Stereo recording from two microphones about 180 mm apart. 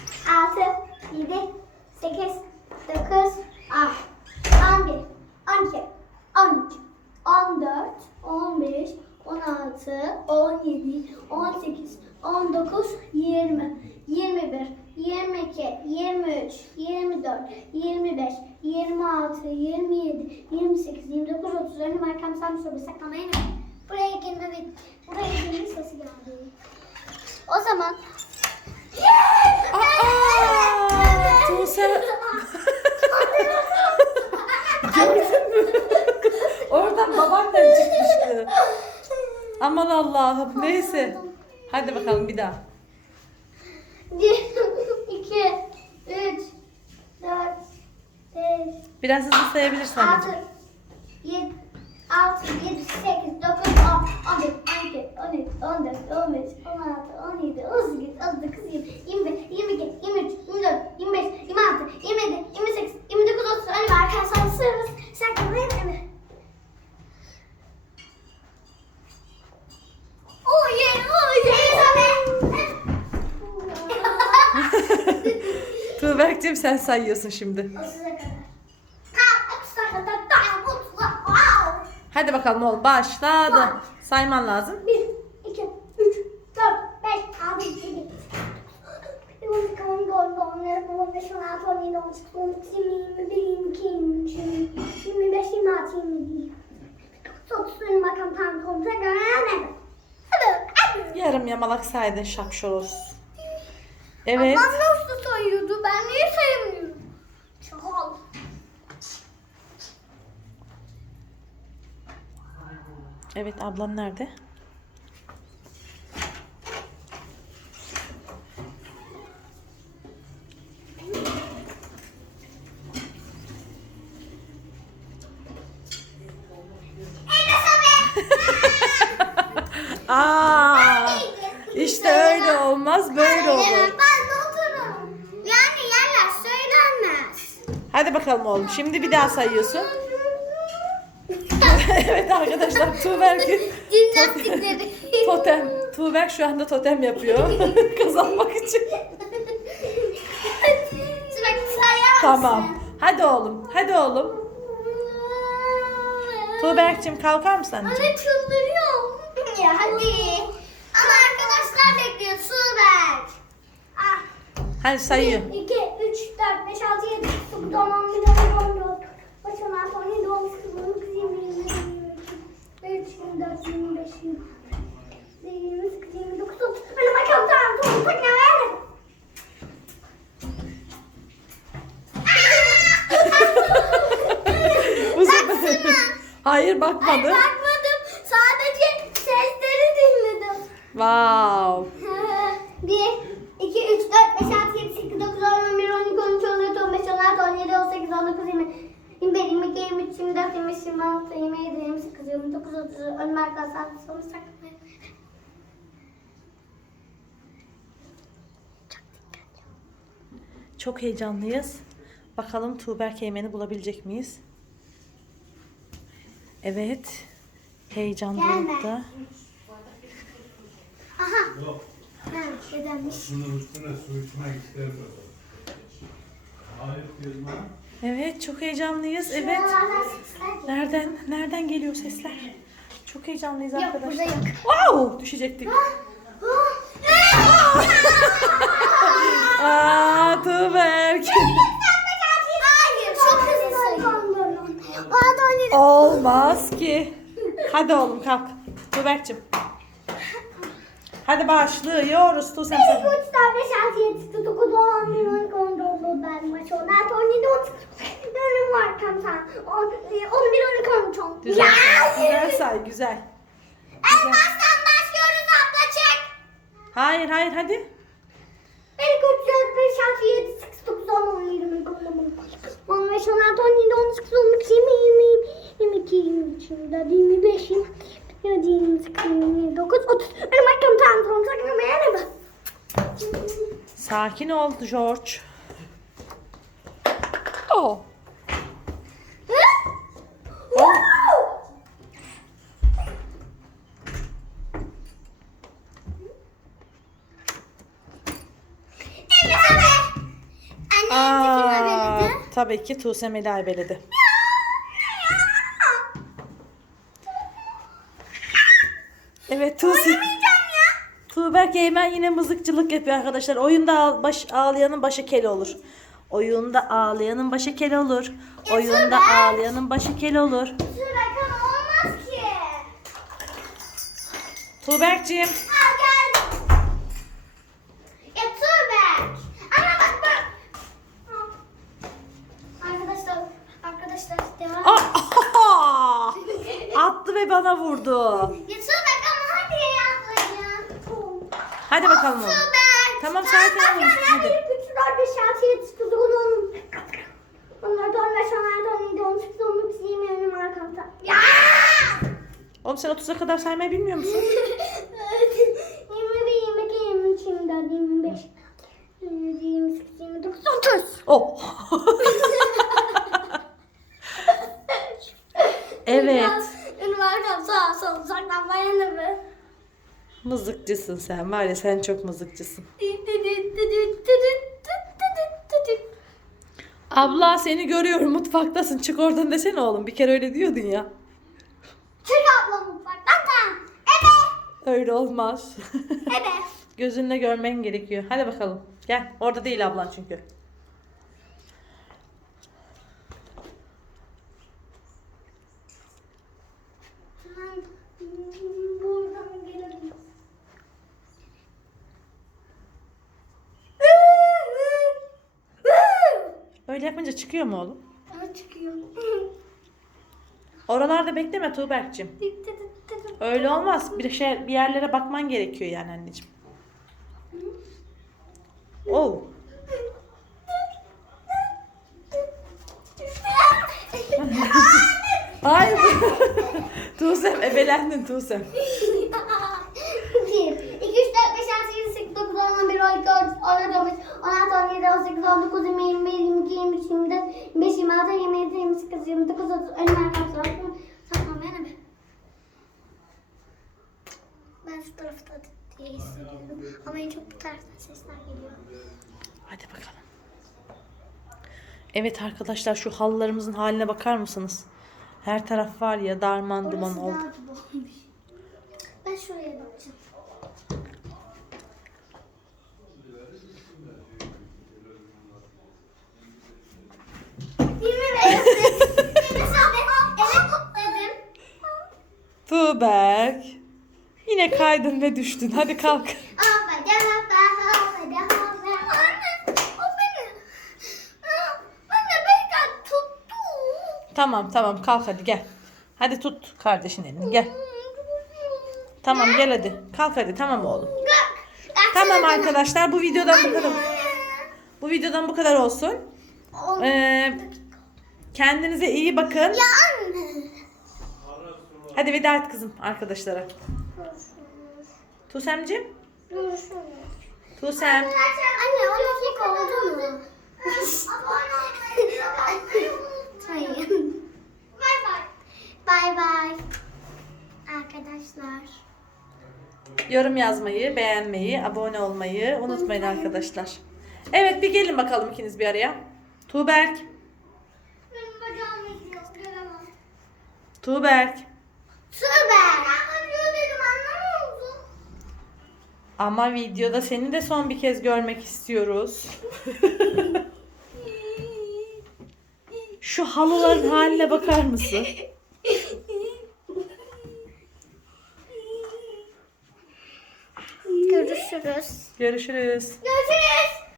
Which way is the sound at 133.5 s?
30° right (ahead or behind).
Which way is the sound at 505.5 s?
5° left (ahead or behind).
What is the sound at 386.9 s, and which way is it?
A woman's voice, centre (ahead or behind).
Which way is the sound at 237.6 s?
Centre (ahead or behind).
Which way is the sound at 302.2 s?
Centre (ahead or behind).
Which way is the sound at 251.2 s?
10° right (ahead or behind).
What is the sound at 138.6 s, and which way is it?
A woman's voice, centre (ahead or behind).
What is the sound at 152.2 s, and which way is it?
A woman's voice, centre (ahead or behind).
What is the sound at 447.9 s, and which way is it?
A child's voice, 30° right (ahead or behind).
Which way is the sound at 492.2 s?
5° right (ahead or behind).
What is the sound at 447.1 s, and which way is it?
A child's voice, 10° right (ahead or behind).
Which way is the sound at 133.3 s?
10° right (ahead or behind).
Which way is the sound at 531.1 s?
Centre (ahead or behind).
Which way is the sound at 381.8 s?
Centre (ahead or behind).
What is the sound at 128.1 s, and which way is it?
Laughter, 5° right (ahead or behind).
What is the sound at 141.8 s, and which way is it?
A woman's voice, centre (ahead or behind).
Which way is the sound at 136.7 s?
55° right (ahead or behind).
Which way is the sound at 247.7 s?
Centre (ahead or behind).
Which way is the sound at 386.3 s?
10° left (ahead or behind).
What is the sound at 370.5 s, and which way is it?
A woman's voice, centre (ahead or behind).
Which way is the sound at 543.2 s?
5° left (ahead or behind).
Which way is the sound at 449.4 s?
Centre (ahead or behind).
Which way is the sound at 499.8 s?
15° right (ahead or behind).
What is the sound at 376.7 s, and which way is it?
A woman's voice, centre (ahead or behind).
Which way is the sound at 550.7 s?
5° left (ahead or behind).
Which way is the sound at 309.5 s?
Centre (ahead or behind).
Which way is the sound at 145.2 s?
Centre (ahead or behind).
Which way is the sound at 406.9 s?
Centre (ahead or behind).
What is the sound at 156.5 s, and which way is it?
A woman's voice, 5° right (ahead or behind).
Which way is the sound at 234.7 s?
5° left (ahead or behind).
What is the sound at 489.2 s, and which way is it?
A child's voice, centre (ahead or behind).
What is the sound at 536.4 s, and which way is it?
A woman's voice, 5° left (ahead or behind).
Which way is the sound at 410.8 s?
Centre (ahead or behind).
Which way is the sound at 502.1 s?
Centre (ahead or behind).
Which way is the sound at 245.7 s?
20° right (ahead or behind).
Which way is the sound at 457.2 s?
40° right (ahead or behind).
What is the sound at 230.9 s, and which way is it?
A woman's voice, 5° left (ahead or behind).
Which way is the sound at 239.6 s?
Centre (ahead or behind).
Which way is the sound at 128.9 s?
10° right (ahead or behind).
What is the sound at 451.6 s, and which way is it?
A woman's voice, centre (ahead or behind).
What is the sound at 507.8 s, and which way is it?
A woman's voice, 5° left (ahead or behind).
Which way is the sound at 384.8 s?
Centre (ahead or behind).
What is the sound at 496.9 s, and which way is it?
A woman's voice, centre (ahead or behind).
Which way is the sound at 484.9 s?
Centre (ahead or behind).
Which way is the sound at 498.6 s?
Centre (ahead or behind).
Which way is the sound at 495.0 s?
Centre (ahead or behind).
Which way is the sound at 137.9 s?
Centre (ahead or behind).